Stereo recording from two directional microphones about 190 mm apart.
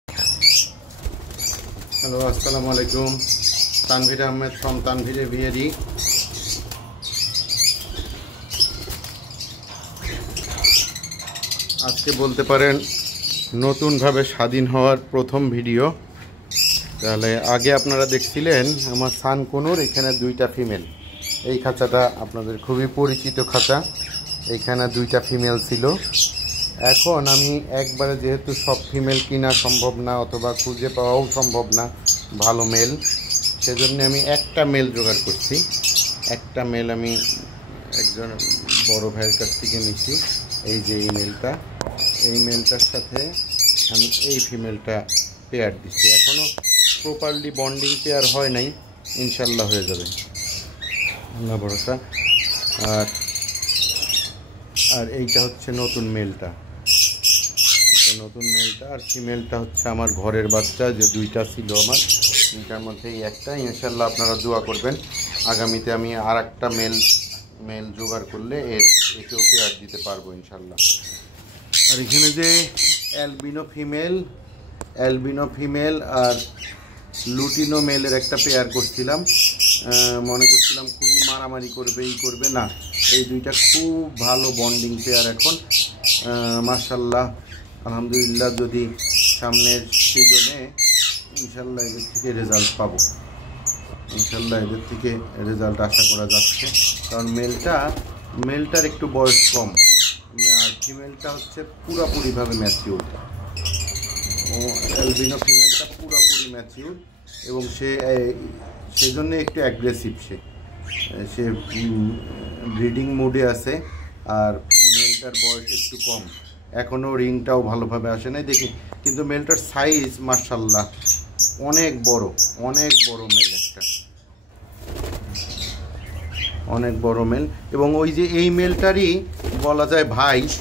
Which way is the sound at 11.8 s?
20° left (ahead or behind).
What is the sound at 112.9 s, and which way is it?
A man's voice, 15° left (ahead or behind).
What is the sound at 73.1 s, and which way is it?
Speech, 15° left (ahead or behind).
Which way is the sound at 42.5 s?
15° left (ahead or behind).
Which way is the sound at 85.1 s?
20° left (ahead or behind).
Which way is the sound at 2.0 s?
30° left (ahead or behind).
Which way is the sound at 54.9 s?
15° left (ahead or behind).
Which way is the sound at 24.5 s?
15° right (ahead or behind).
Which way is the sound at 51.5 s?
10° left (ahead or behind).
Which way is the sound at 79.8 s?
20° left (ahead or behind).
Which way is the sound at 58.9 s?
15° left (ahead or behind).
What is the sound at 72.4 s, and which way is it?
Speech, 5° left (ahead or behind).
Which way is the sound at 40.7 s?
15° left (ahead or behind).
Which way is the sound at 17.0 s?
5° right (ahead or behind).